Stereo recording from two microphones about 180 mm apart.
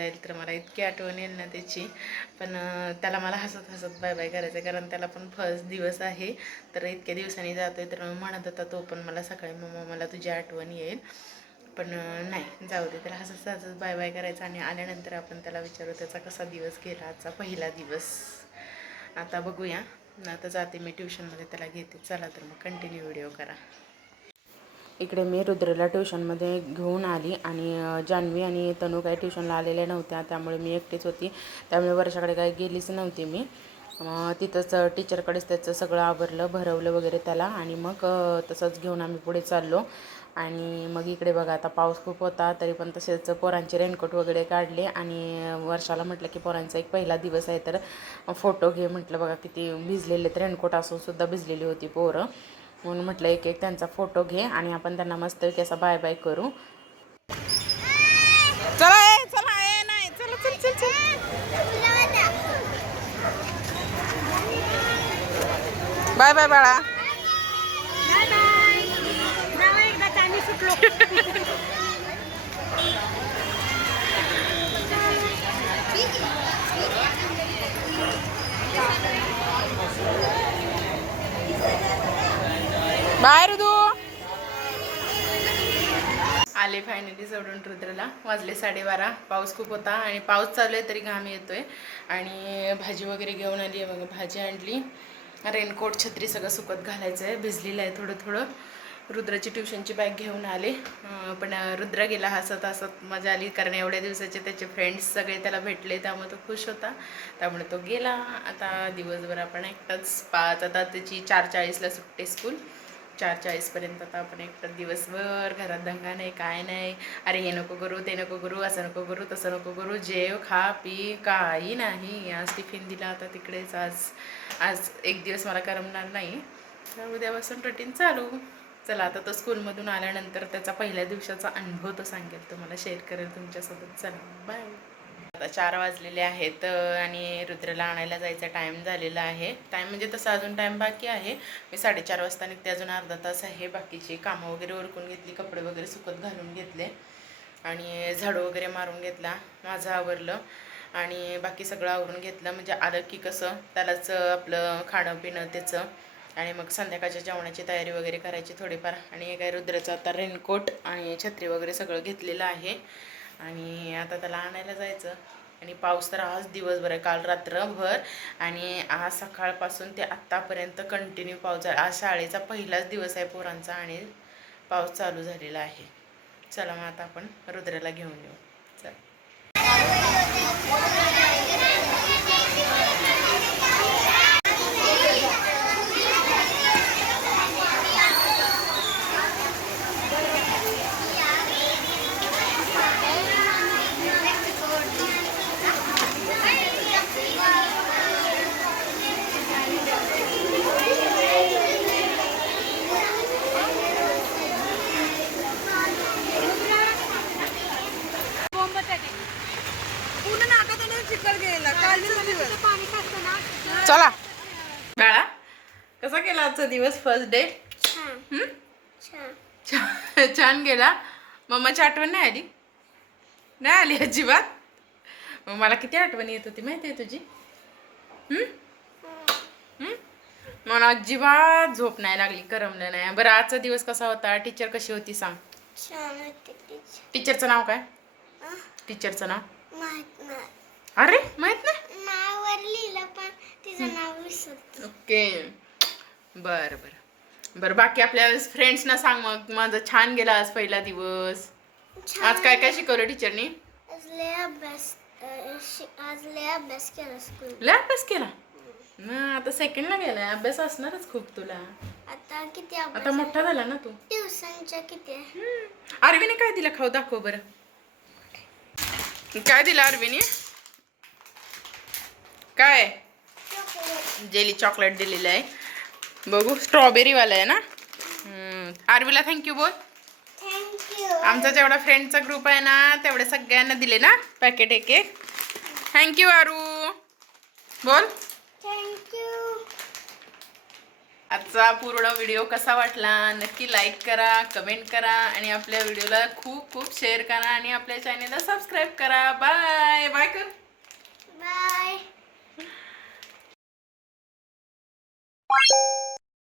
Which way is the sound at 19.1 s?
5° left (ahead or behind).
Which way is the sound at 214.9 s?
5° left (ahead or behind).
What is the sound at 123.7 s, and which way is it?
A woman's voice, 5° left (ahead or behind).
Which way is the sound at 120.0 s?
5° left (ahead or behind).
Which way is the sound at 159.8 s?
55° left (ahead or behind).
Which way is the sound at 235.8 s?
Centre (ahead or behind).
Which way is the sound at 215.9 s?
Centre (ahead or behind).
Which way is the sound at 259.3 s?
5° right (ahead or behind).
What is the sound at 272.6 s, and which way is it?
A woman's voice, 5° left (ahead or behind).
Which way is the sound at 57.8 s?
45° left (ahead or behind).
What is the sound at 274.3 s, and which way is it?
A woman's voice, centre (ahead or behind).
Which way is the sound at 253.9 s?
15° left (ahead or behind).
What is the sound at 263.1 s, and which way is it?
A woman's voice, 5° right (ahead or behind).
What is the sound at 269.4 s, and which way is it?
A woman's voice, centre (ahead or behind).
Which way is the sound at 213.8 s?
15° left (ahead or behind).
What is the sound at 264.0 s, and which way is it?
A woman's voice, 10° left (ahead or behind).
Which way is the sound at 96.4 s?
20° left (ahead or behind).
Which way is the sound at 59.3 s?
35° left (ahead or behind).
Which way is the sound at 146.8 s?
20° right (ahead or behind).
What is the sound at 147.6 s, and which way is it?
Speech, centre (ahead or behind).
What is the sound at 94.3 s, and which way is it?
Speech, 60° left (ahead or behind).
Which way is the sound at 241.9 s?
25° left (ahead or behind).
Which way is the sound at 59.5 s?
55° left (ahead or behind).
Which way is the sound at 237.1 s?
Centre (ahead or behind).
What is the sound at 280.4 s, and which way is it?
Child singing, 35° left (ahead or behind).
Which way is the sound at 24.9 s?
15° right (ahead or behind).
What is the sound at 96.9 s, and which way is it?
A woman's voice, centre (ahead or behind).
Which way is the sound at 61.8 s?
65° left (ahead or behind).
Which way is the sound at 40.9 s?
15° right (ahead or behind).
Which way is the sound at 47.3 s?
10° right (ahead or behind).